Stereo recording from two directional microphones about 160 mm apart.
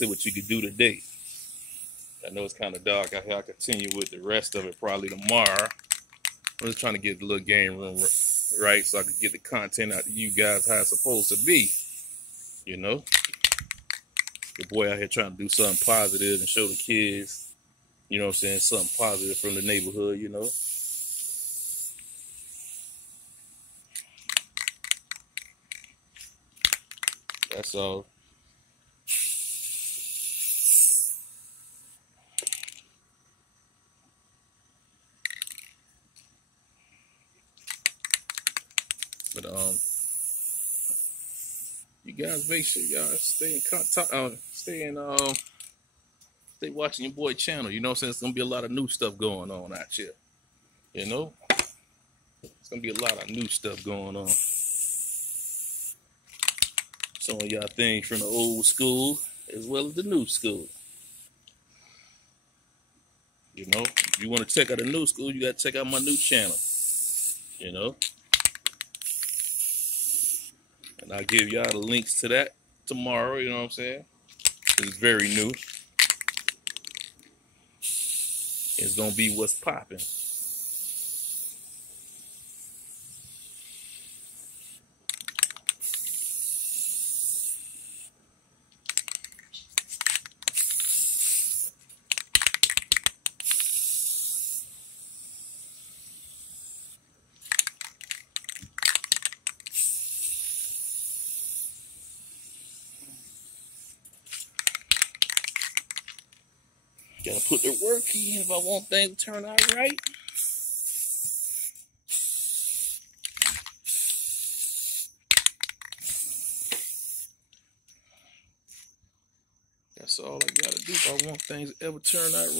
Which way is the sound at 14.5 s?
20° right (ahead or behind).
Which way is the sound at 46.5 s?
10° right (ahead or behind).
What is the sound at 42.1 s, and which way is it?
Speech, 15° right (ahead or behind).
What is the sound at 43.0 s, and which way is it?
Speech, centre (ahead or behind).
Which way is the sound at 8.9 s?
Centre (ahead or behind).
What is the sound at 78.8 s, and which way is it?
Speech, 5° right (ahead or behind).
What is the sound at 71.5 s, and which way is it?
Speech, 30° right (ahead or behind).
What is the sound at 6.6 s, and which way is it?
Speech, 20° right (ahead or behind).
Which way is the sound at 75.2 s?
20° right (ahead or behind).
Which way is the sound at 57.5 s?
15° right (ahead or behind).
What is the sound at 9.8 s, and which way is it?
Speech, 25° right (ahead or behind).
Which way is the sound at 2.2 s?
20° right (ahead or behind).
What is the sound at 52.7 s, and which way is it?
Speech, 25° right (ahead or behind).